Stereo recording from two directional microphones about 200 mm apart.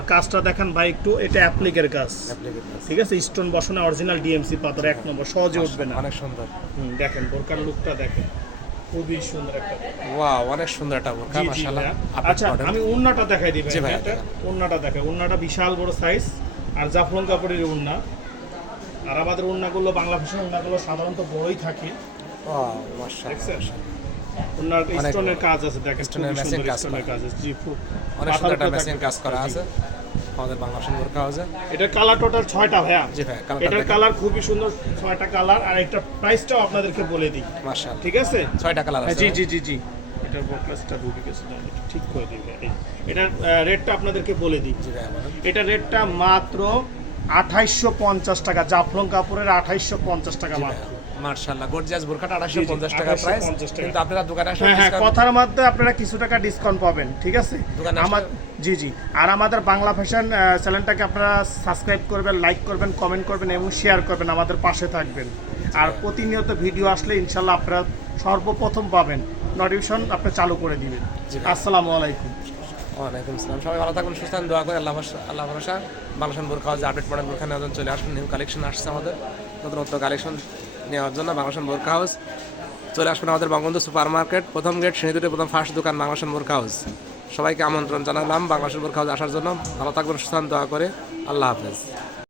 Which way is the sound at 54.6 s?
30° right (ahead or behind).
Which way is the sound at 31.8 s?
35° right (ahead or behind).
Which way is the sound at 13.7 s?
Centre (ahead or behind).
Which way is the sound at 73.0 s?
10° right (ahead or behind).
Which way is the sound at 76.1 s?
5° left (ahead or behind).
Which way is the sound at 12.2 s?
30° right (ahead or behind).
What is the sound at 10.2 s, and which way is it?
A man's voice, centre (ahead or behind).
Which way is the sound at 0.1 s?
60° right (ahead or behind).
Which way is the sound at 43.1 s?
35° right (ahead or behind).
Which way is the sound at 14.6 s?
45° right (ahead or behind).